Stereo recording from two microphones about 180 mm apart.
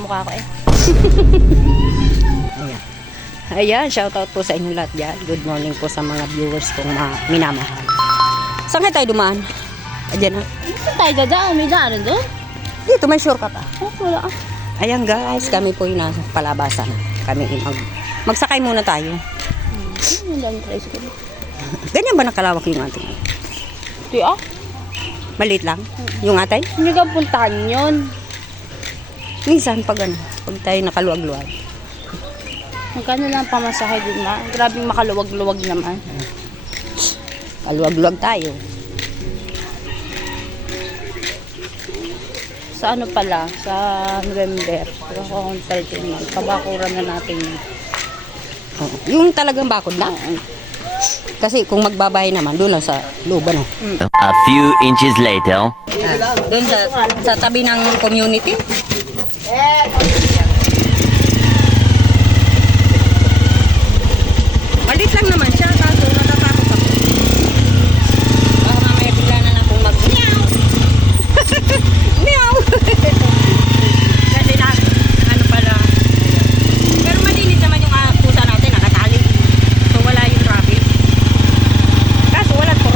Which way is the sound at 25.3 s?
10° right (ahead or behind).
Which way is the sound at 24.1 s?
Centre (ahead or behind).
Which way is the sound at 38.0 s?
20° right (ahead or behind).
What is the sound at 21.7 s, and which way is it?
Speech, 15° right (ahead or behind).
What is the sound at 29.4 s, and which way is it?
Speech, 10° right (ahead or behind).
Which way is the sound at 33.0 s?
10° right (ahead or behind).